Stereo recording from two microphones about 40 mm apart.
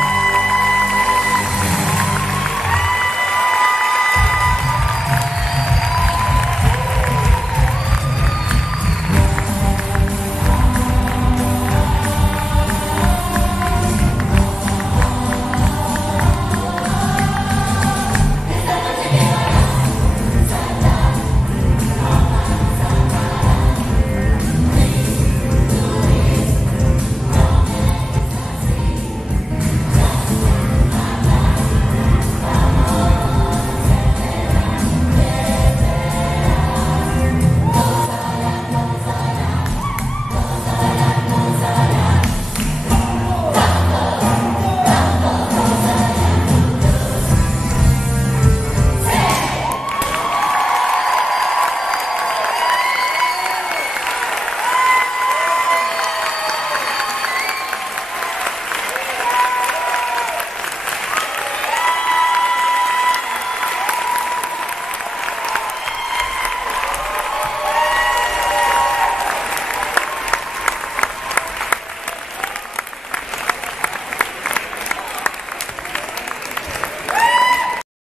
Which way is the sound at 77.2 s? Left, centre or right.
Centre.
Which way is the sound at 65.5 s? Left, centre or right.
Centre.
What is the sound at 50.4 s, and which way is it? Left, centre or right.
Applause, centre.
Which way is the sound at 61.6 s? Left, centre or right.
Centre.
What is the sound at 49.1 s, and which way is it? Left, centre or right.
Music, centre.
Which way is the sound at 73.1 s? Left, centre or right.
Left.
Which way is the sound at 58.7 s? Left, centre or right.
Centre.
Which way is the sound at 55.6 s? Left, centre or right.
Centre.